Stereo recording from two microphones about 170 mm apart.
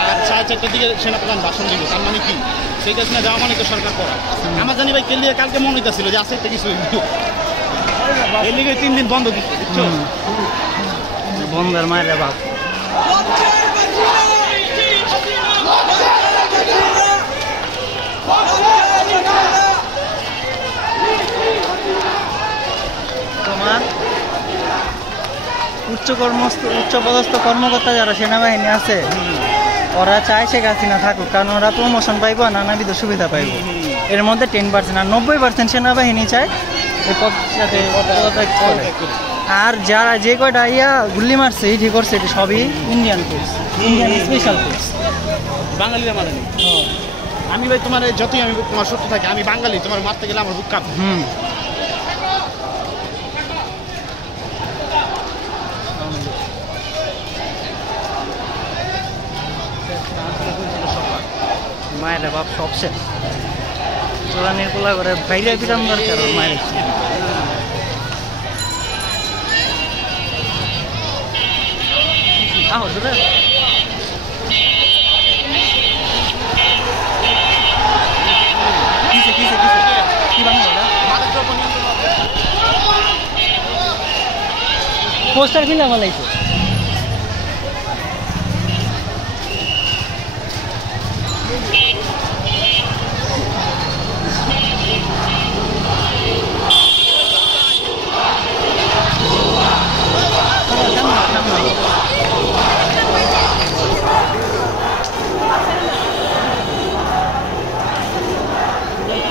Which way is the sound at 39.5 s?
10° left (ahead or behind).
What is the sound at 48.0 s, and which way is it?
Speech, 35° left (ahead or behind).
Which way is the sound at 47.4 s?
25° left (ahead or behind).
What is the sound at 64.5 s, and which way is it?
Speech, 5° left (ahead or behind).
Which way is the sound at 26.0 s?
20° left (ahead or behind).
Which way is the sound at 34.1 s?
10° left (ahead or behind).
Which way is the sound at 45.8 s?
30° left (ahead or behind).